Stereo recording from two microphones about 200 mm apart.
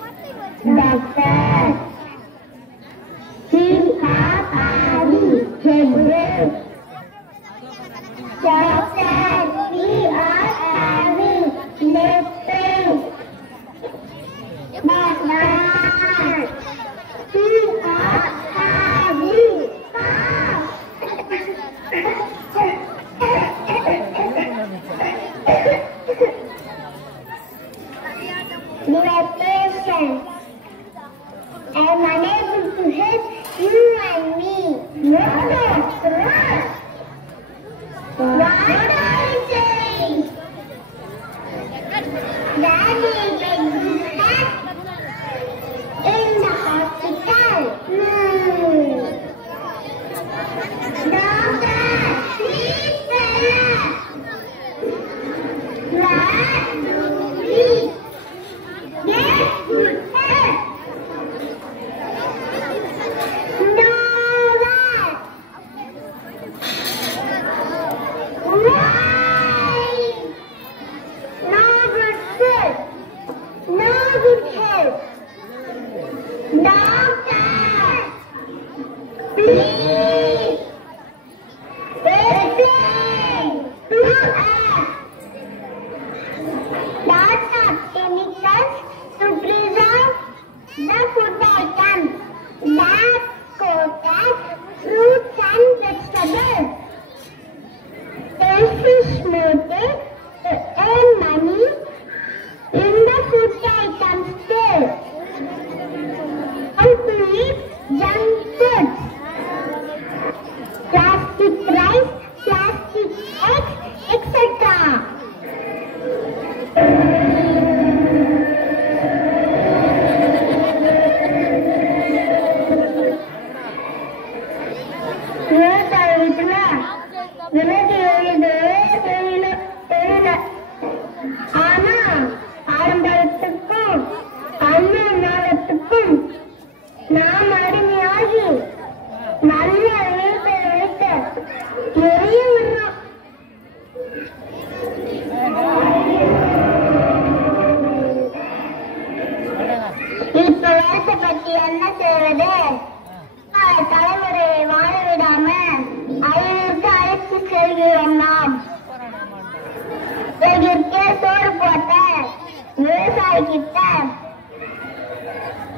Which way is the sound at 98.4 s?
35° left (ahead or behind).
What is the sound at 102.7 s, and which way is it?
Children playing, 35° left (ahead or behind).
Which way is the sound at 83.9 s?
35° left (ahead or behind).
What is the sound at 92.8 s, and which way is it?
Children playing, 35° left (ahead or behind).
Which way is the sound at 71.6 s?
30° left (ahead or behind).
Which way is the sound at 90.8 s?
35° left (ahead or behind).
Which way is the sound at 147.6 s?
35° left (ahead or behind).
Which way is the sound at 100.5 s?
35° left (ahead or behind).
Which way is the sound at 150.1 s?
35° left (ahead or behind).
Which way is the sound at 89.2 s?
35° left (ahead or behind).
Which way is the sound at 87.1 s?
30° left (ahead or behind).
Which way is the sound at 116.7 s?
35° left (ahead or behind).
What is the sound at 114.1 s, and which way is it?
Children playing, 35° left (ahead or behind).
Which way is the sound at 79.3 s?
35° left (ahead or behind).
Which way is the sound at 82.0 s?
30° left (ahead or behind).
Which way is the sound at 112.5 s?
35° left (ahead or behind).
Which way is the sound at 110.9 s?
35° left (ahead or behind).